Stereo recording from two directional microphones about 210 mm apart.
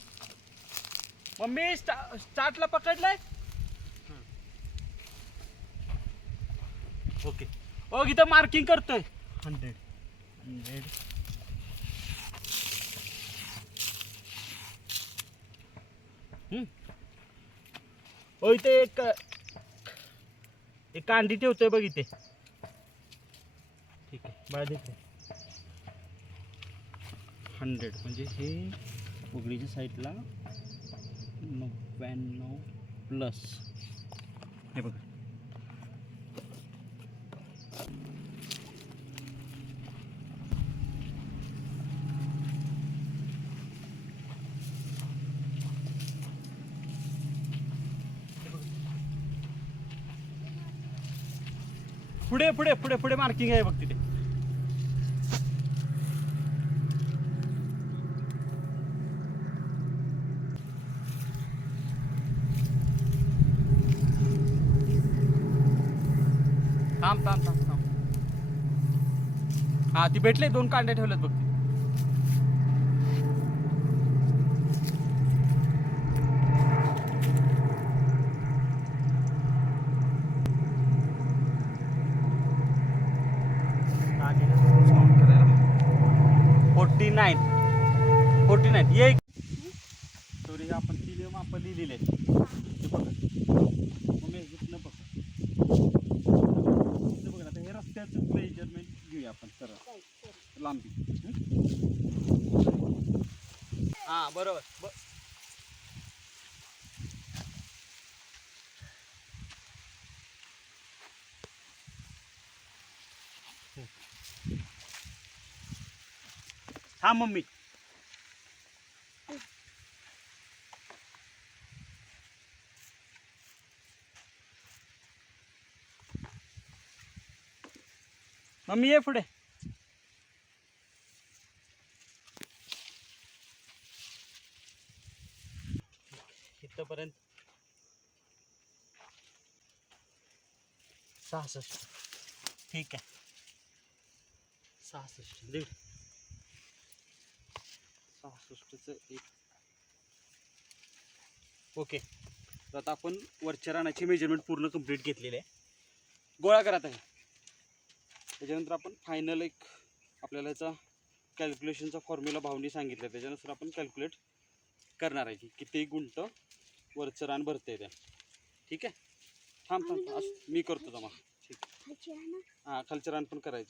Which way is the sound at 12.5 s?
30° right (ahead or behind).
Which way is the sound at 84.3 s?
40° right (ahead or behind).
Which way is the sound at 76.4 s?
45° right (ahead or behind).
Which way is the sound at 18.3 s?
10° left (ahead or behind).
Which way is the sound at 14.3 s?
Centre (ahead or behind).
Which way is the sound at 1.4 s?
Centre (ahead or behind).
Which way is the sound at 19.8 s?
5° left (ahead or behind).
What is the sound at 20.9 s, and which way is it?
Speech, centre (ahead or behind).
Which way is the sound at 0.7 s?
10° left (ahead or behind).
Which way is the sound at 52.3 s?
5° right (ahead or behind).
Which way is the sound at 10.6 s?
5° left (ahead or behind).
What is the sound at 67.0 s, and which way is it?
Speech, 5° right (ahead or behind).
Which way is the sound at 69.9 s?
5° right (ahead or behind).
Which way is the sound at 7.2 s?
Centre (ahead or behind).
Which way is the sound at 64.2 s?
50° right (ahead or behind).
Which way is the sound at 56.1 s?
55° right (ahead or behind).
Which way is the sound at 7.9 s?
5° left (ahead or behind).